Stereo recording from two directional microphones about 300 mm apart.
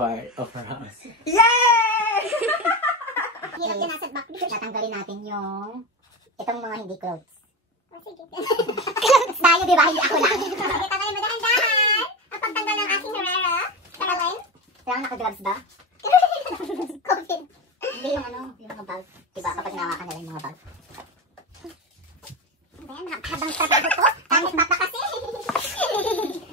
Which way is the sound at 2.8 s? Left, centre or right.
Centre.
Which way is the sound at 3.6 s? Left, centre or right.
Right.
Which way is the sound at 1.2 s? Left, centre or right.
Centre.